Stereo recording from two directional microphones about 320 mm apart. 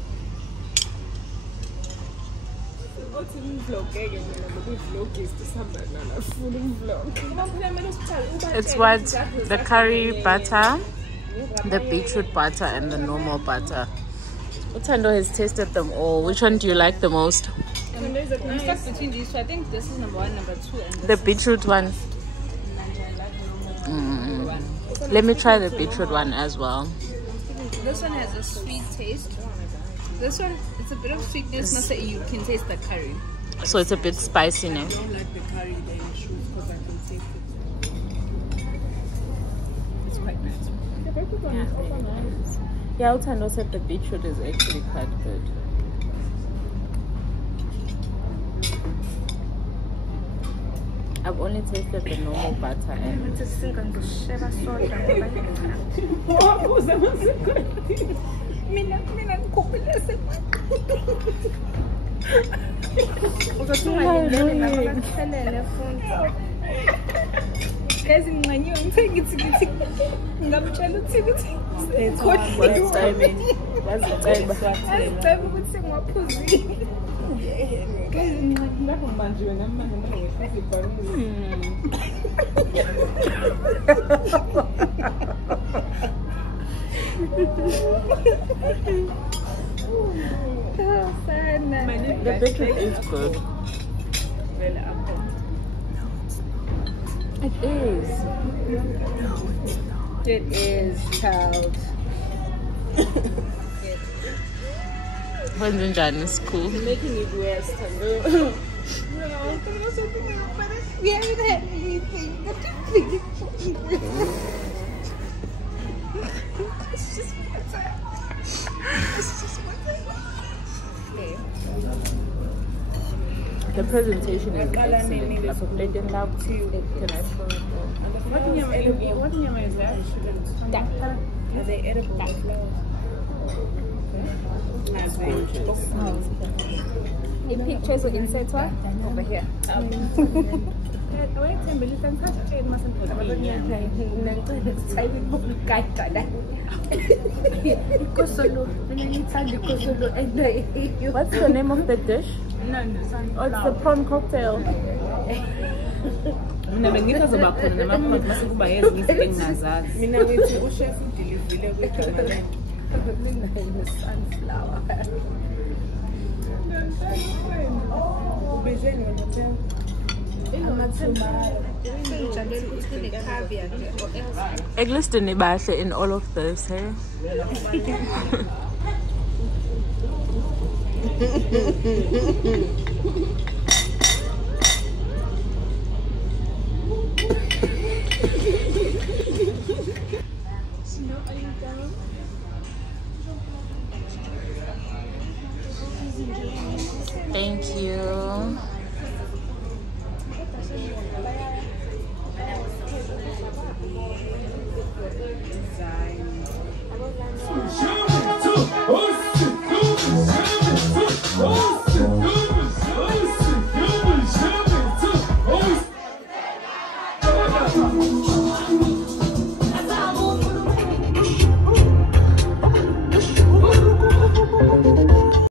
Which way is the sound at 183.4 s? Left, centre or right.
Centre.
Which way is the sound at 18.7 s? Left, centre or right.
Centre.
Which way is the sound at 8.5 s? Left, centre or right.
Centre.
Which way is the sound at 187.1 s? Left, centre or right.
Centre.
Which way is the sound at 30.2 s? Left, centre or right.
Right.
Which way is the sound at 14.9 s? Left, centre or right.
Centre.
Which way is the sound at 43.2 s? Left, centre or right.
Centre.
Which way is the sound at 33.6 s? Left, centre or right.
Centre.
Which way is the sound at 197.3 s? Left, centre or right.
Centre.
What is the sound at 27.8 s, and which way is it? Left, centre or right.
Speech, right.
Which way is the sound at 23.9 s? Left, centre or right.
Centre.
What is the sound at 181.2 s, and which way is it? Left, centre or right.
Speech, centre.